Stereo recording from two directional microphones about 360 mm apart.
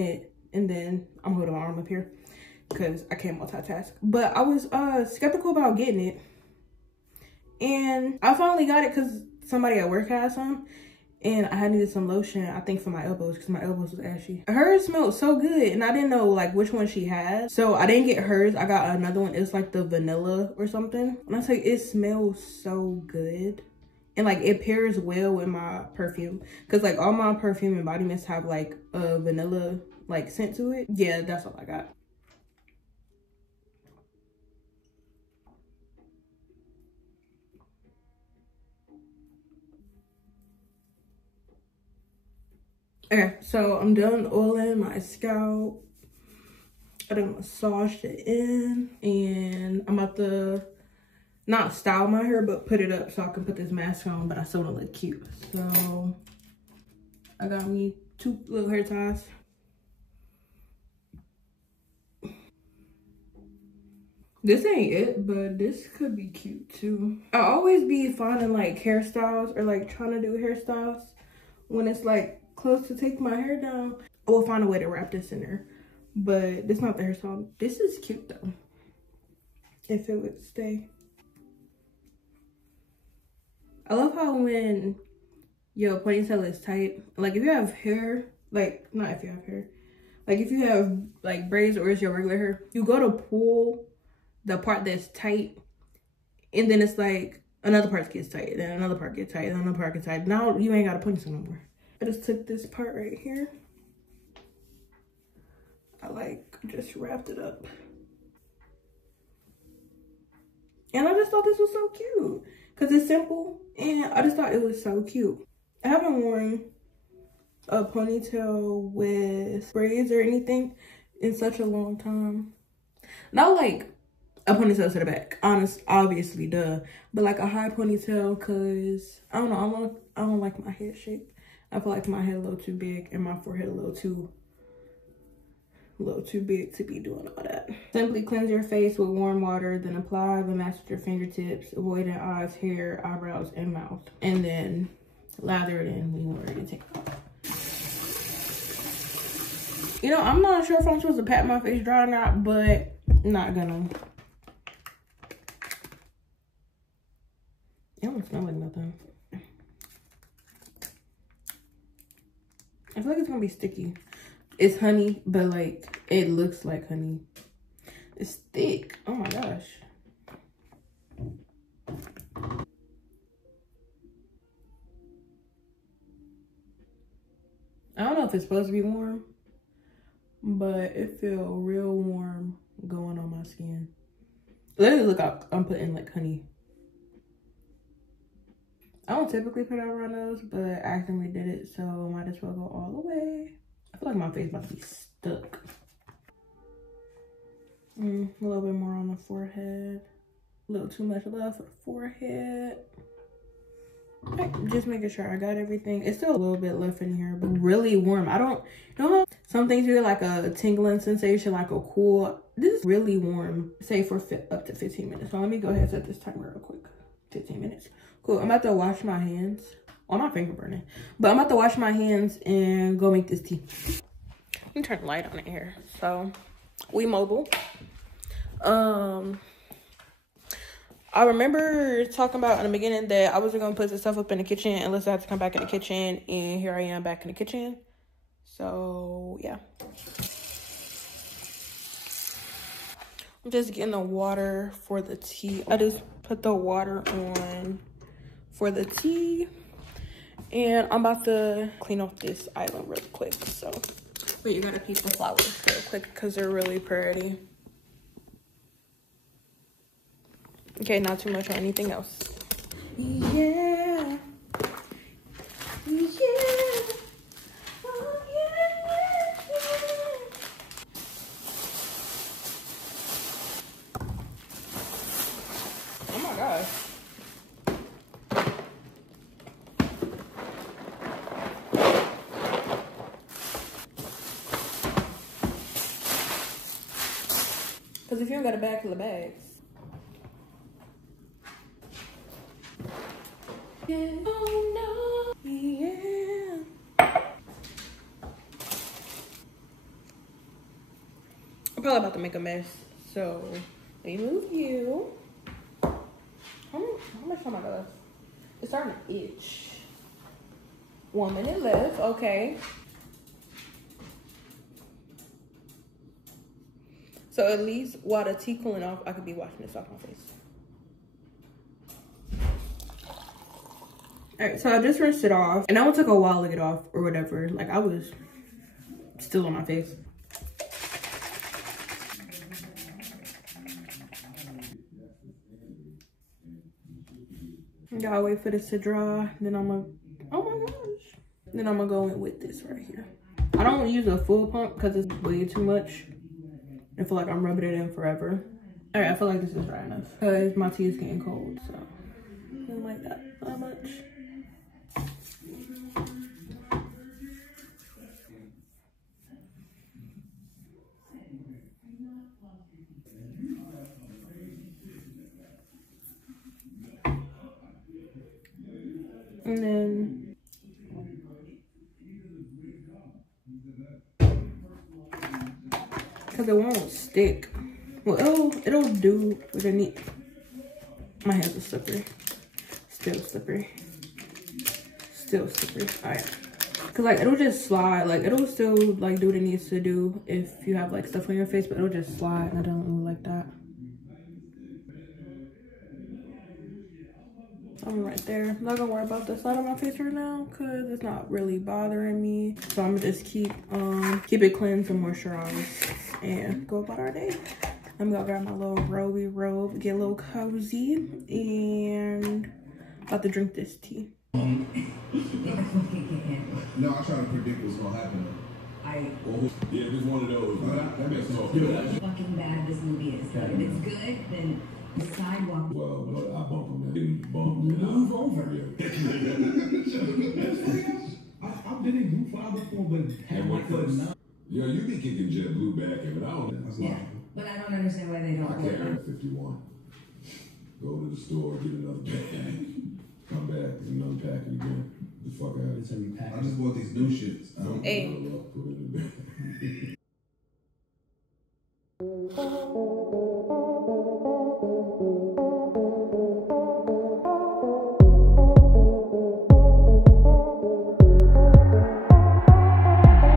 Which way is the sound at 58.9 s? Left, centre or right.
Right.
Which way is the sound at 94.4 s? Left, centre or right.
Centre.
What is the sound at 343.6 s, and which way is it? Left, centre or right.
Speech, centre.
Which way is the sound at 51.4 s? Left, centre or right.
Centre.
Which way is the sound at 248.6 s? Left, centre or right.
Centre.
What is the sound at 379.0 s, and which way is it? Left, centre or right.
Speech, centre.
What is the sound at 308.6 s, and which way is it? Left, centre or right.
Speech, centre.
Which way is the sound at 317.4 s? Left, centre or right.
Centre.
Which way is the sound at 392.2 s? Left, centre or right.
Right.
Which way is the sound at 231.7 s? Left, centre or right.
Centre.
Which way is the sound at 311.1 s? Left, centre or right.
Centre.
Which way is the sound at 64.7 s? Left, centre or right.
Right.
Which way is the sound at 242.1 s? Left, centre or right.
Centre.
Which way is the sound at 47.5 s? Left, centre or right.
Centre.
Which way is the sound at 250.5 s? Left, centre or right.
Centre.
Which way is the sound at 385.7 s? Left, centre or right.
Centre.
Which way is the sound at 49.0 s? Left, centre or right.
Right.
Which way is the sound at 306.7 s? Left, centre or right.
Centre.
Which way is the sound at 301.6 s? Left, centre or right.
Centre.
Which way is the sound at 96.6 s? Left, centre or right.
Centre.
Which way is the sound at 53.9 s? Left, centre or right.
Right.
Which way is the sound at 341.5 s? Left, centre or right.
Centre.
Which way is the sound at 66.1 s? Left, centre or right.
Centre.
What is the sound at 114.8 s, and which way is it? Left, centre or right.
Speech, centre.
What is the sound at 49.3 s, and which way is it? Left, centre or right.
Speech, centre.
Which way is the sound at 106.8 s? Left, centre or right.
Right.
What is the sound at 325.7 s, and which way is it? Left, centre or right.
Speech, centre.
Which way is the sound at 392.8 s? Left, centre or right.
Right.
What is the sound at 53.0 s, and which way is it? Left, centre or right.
Speech, centre.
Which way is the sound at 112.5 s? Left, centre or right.
Right.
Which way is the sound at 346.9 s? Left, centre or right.
Centre.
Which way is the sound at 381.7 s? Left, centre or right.
Centre.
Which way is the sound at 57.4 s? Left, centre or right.
Right.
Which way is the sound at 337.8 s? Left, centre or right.
Centre.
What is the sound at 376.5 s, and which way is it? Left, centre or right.
Speech, centre.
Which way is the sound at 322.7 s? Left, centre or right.
Centre.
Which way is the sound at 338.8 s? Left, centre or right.
Right.